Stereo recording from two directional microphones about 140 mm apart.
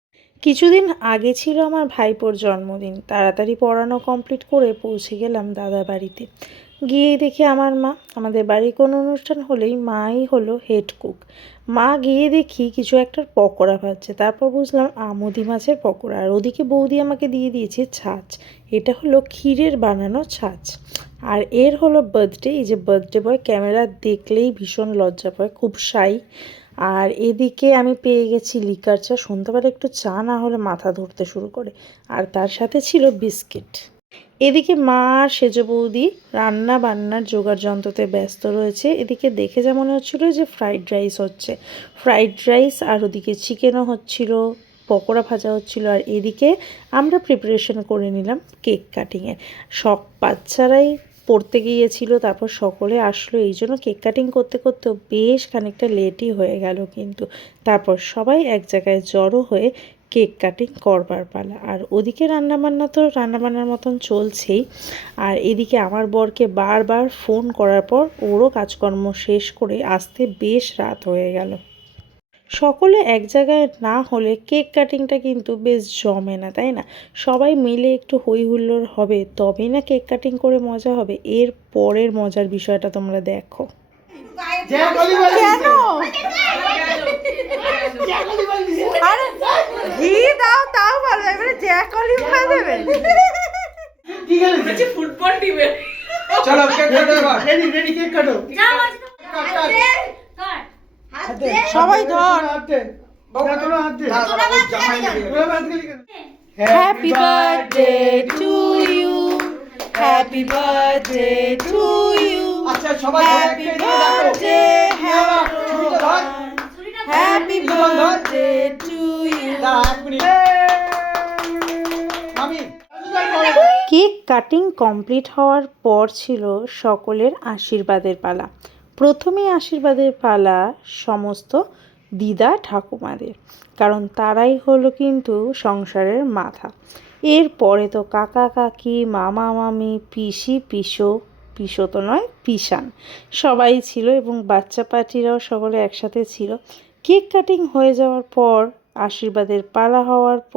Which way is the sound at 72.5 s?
45° right (ahead or behind).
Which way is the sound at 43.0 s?
35° right (ahead or behind).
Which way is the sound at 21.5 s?
45° right (ahead or behind).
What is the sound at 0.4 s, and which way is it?
Speech, 40° right (ahead or behind).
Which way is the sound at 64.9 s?
45° right (ahead or behind).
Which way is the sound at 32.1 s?
35° right (ahead or behind).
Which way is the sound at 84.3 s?
Centre (ahead or behind).